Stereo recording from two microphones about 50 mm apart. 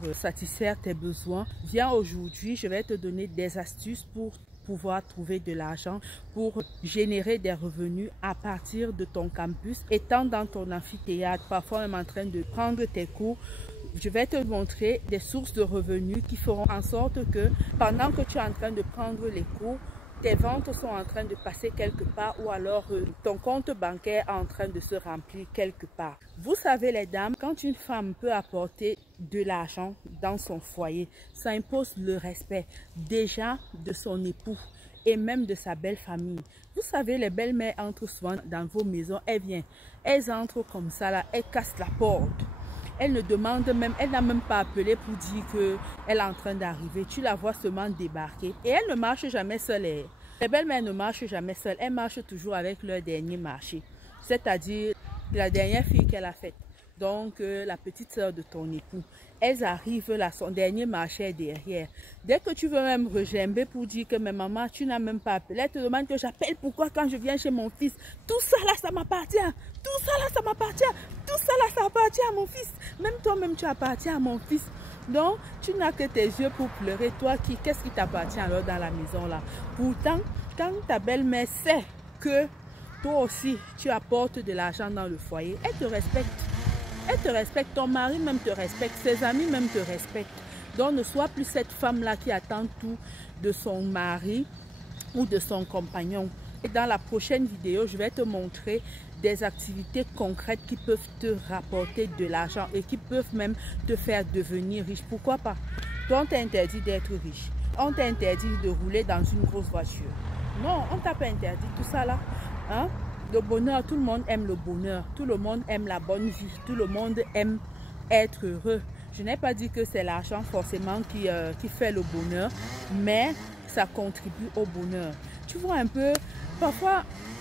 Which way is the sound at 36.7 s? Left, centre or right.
Right.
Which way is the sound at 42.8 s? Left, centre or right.
Right.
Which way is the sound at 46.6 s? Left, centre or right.
Right.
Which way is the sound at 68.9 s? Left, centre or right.
Right.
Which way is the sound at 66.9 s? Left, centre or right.
Right.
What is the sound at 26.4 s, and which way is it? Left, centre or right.
Speech, right.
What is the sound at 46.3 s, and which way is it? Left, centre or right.
Speech, right.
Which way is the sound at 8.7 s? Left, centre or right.
Right.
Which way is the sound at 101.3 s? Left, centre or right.
Right.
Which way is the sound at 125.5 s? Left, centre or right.
Right.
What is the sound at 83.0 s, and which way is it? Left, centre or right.
Speech, right.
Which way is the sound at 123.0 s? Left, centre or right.
Right.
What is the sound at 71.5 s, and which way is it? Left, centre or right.
Speech, right.